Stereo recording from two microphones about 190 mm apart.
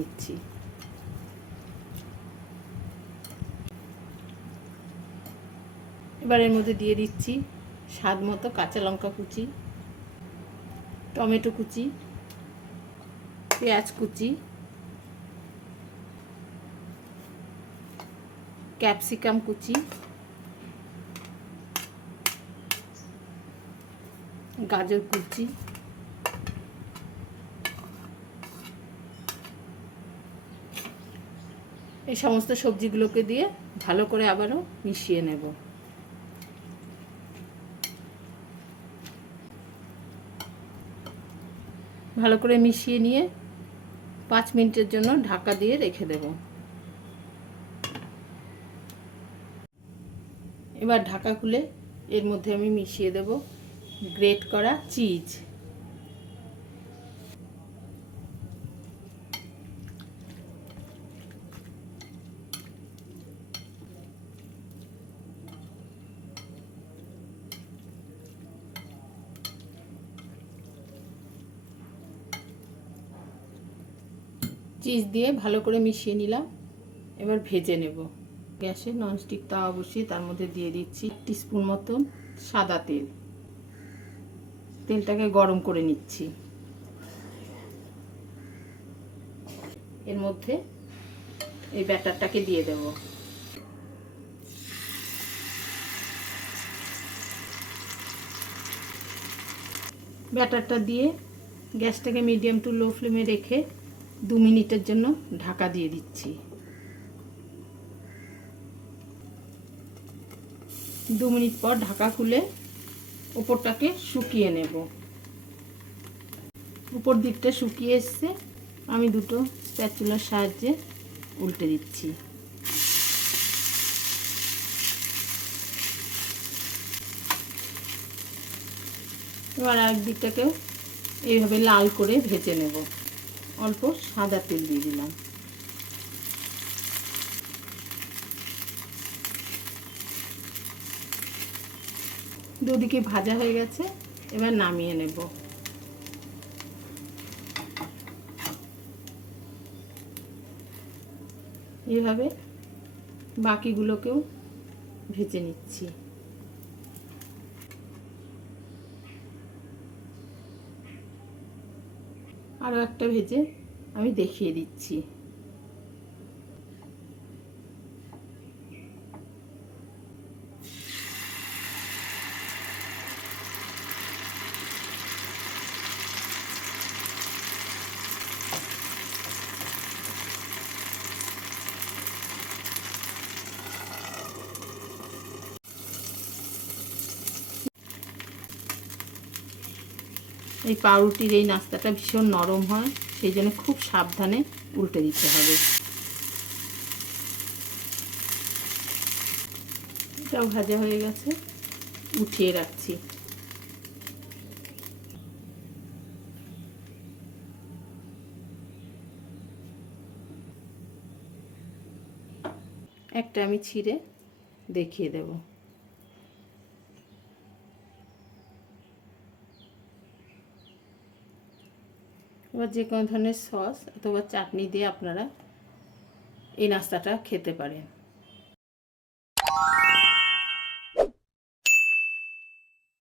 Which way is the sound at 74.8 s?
30° right (ahead or behind).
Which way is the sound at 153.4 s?
35° right (ahead or behind).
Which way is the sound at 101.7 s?
40° right (ahead or behind).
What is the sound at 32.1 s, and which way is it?
Speech, 45° right (ahead or behind).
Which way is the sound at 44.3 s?
55° right (ahead or behind).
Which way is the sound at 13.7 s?
55° right (ahead or behind).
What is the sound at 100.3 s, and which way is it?
Speech, 25° right (ahead or behind).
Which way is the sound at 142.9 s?
40° right (ahead or behind).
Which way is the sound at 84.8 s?
30° right (ahead or behind).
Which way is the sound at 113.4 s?
25° right (ahead or behind).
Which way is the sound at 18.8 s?
60° right (ahead or behind).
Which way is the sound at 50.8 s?
30° right (ahead or behind).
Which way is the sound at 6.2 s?
40° right (ahead or behind).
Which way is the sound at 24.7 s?
60° right (ahead or behind).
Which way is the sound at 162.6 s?
30° right (ahead or behind).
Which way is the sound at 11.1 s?
35° right (ahead or behind).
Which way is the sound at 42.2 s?
55° right (ahead or behind).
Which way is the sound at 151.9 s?
35° right (ahead or behind).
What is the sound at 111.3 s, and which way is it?
A woman's voice, 30° right (ahead or behind).